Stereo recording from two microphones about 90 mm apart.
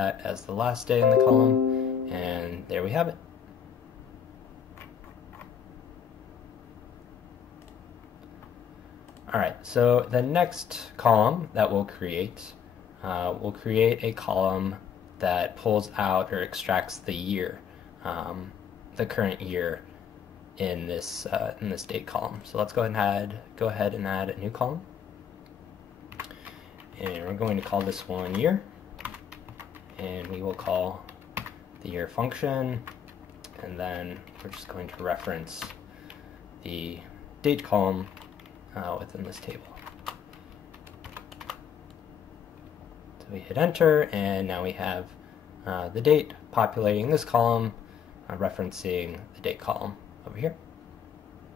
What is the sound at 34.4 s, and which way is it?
Speech, 5° right (ahead or behind).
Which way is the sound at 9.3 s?
10° right (ahead or behind).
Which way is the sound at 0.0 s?
5° right (ahead or behind).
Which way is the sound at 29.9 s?
10° right (ahead or behind).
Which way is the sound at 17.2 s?
5° right (ahead or behind).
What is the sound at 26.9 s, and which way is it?
Speech, 10° right (ahead or behind).